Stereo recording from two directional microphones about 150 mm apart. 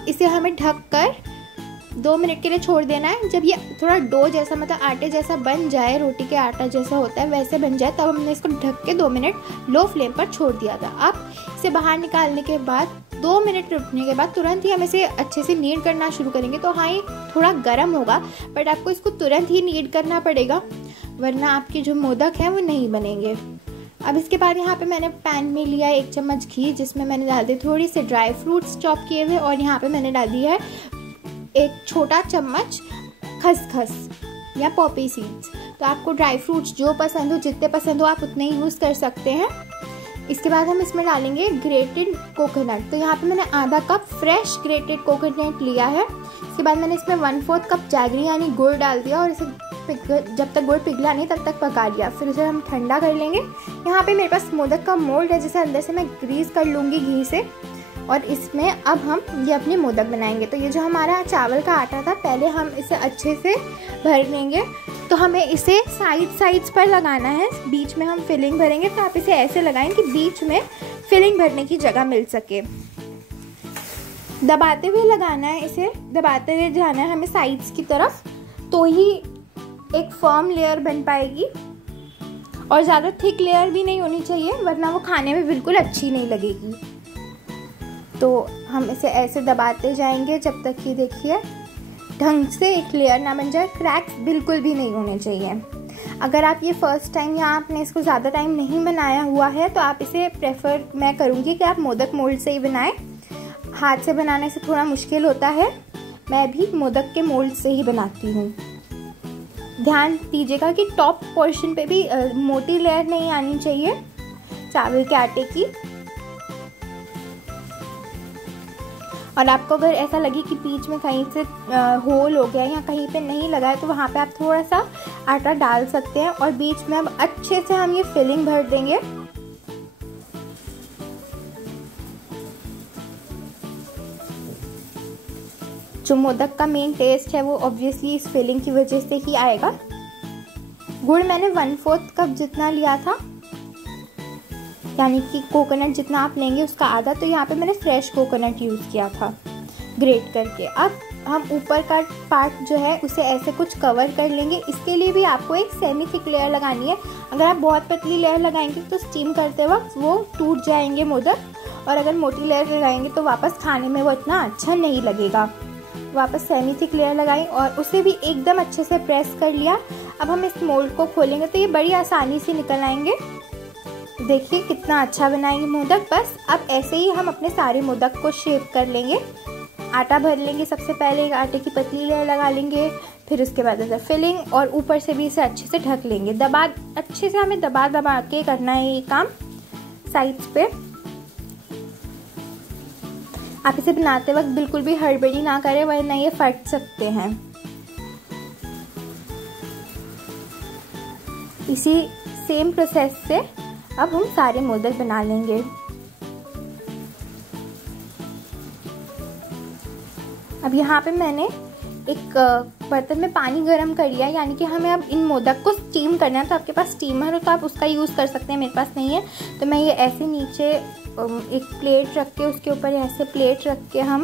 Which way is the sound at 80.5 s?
35° right (ahead or behind).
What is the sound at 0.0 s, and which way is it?
Speech, 50° right (ahead or behind).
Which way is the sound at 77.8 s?
30° right (ahead or behind).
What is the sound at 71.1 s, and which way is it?
A woman's voice, 55° right (ahead or behind).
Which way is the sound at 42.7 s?
30° right (ahead or behind).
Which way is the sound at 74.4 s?
45° right (ahead or behind).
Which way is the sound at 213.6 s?
20° left (ahead or behind).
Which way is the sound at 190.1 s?
10° right (ahead or behind).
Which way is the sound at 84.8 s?
Centre (ahead or behind).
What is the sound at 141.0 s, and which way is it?
A woman's voice, 20° right (ahead or behind).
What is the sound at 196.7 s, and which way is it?
Speech, 20° right (ahead or behind).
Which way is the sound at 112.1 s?
5° right (ahead or behind).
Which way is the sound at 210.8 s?
20° left (ahead or behind).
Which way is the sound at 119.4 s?
20° right (ahead or behind).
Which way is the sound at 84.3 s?
25° right (ahead or behind).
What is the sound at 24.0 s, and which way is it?
A child's voice, 45° right (ahead or behind).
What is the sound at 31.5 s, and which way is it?
A child's voice, 45° right (ahead or behind).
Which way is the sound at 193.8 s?
10° right (ahead or behind).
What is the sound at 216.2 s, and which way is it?
A child's voice, 20° left (ahead or behind).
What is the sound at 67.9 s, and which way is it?
A woman's voice, 55° right (ahead or behind).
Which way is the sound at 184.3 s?
5° right (ahead or behind).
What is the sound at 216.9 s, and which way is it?
A child's voice, 10° right (ahead or behind).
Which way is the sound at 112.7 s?
15° right (ahead or behind).